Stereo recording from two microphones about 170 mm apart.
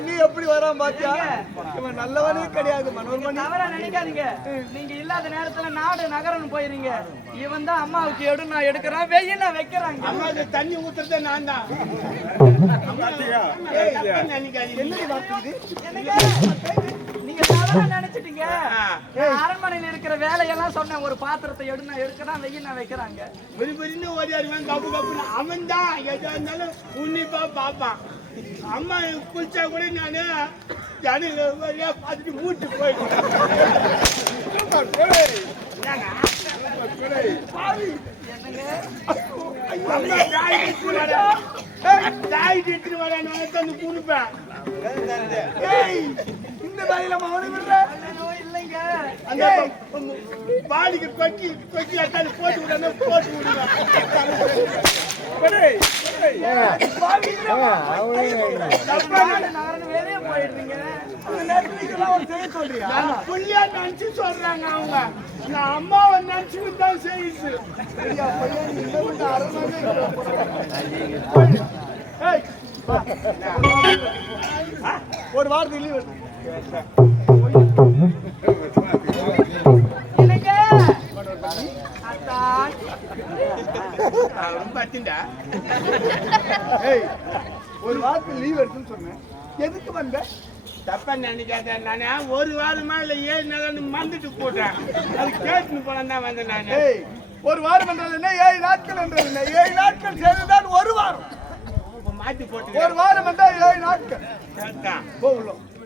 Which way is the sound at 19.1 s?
5° right (ahead or behind).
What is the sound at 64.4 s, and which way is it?
Speech, 20° left (ahead or behind).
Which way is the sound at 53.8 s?
55° left (ahead or behind).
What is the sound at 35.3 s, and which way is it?
Whip, 15° left (ahead or behind).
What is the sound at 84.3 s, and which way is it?
A man's voice, 15° left (ahead or behind).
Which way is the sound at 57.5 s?
25° left (ahead or behind).